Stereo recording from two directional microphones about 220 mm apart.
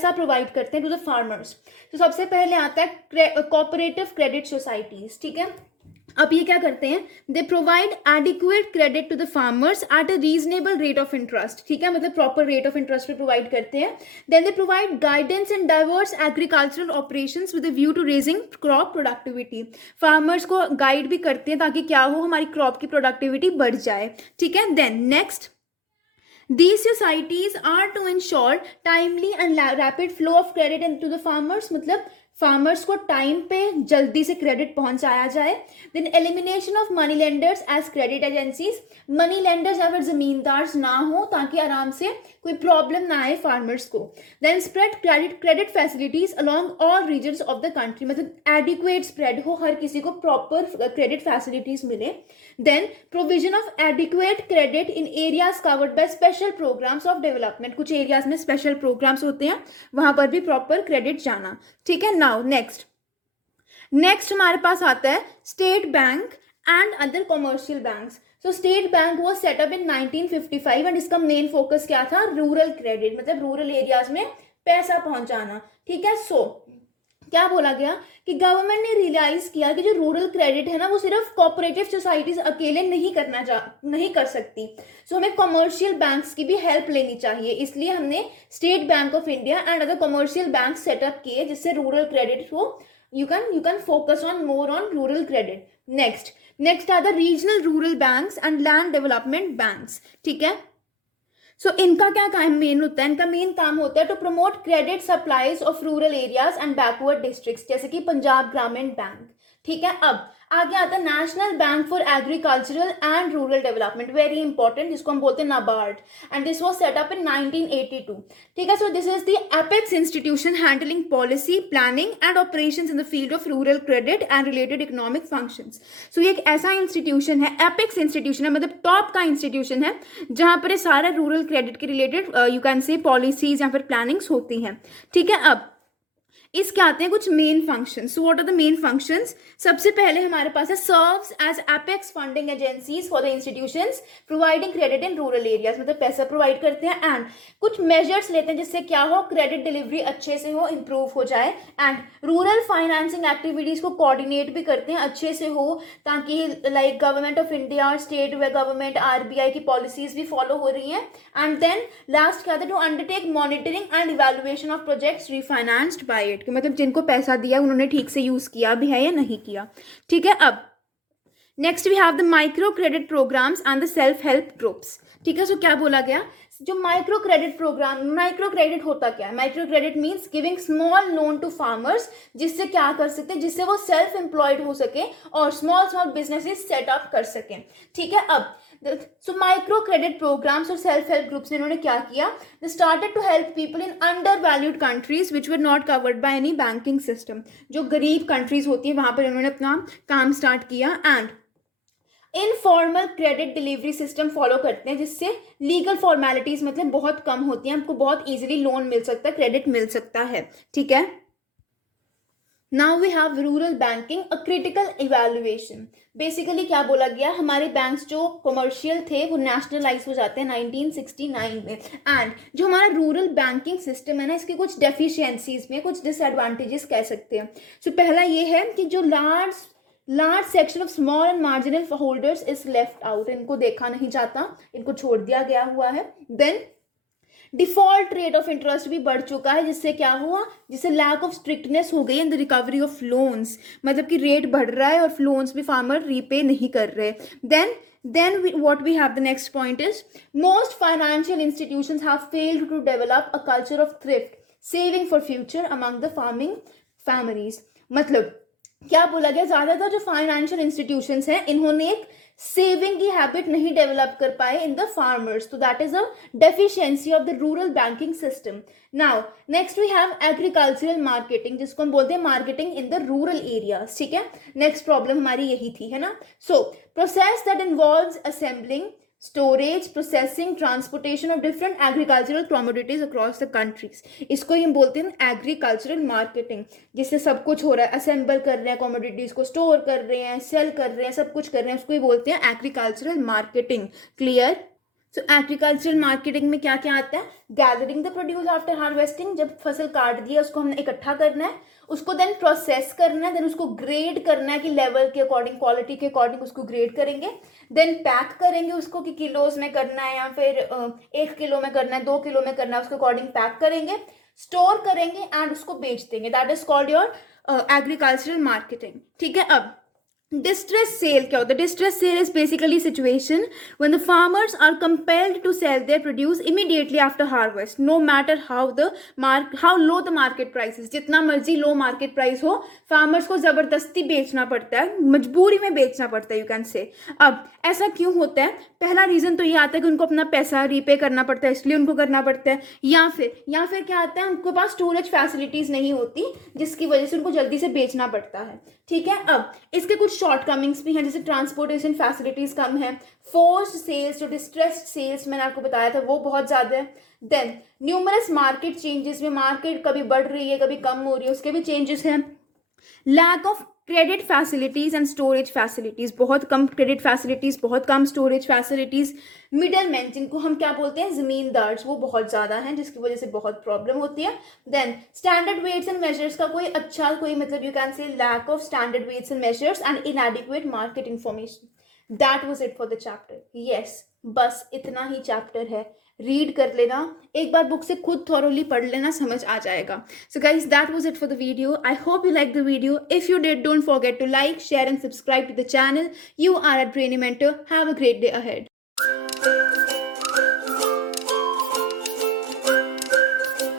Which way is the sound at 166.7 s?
15° left (ahead or behind).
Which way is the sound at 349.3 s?
45° left (ahead or behind).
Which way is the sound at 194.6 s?
45° left (ahead or behind).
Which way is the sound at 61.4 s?
15° left (ahead or behind).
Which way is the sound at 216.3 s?
25° left (ahead or behind).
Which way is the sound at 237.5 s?
30° left (ahead or behind).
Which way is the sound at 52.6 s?
45° left (ahead or behind).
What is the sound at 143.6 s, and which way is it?
A woman's voice, 25° left (ahead or behind).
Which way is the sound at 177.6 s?
10° left (ahead or behind).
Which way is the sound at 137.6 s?
30° left (ahead or behind).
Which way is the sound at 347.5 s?
25° left (ahead or behind).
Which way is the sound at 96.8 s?
35° left (ahead or behind).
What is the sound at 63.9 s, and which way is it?
A woman's voice, 10° left (ahead or behind).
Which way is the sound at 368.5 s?
30° left (ahead or behind).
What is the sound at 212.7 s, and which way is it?
A woman's voice, 45° left (ahead or behind).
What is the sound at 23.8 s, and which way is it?
A woman's voice, 15° left (ahead or behind).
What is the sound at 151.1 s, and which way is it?
A woman's voice, 25° left (ahead or behind).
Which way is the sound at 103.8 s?
30° left (ahead or behind).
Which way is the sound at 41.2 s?
40° left (ahead or behind).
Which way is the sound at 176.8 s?
Centre (ahead or behind).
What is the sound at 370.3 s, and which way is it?
A woman's voice, 30° left (ahead or behind).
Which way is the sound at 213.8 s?
30° left (ahead or behind).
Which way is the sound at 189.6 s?
20° left (ahead or behind).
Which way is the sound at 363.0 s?
25° left (ahead or behind).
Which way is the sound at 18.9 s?
25° left (ahead or behind).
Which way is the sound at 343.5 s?
35° left (ahead or behind).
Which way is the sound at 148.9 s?
30° left (ahead or behind).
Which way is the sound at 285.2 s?
45° left (ahead or behind).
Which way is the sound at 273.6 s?
40° left (ahead or behind).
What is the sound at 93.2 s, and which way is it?
A woman's voice, 40° left (ahead or behind).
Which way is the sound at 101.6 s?
10° left (ahead or behind).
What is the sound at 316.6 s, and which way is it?
A woman's voice, 25° left (ahead or behind).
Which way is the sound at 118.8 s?
25° left (ahead or behind).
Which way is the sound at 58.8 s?
35° left (ahead or behind).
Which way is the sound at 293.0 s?
15° left (ahead or behind).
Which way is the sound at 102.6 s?
45° left (ahead or behind).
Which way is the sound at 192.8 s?
Centre (ahead or behind).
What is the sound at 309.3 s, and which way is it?
A woman's voice, 25° left (ahead or behind).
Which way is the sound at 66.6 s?
50° left (ahead or behind).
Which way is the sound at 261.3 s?
35° left (ahead or behind).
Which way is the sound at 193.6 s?
15° left (ahead or behind).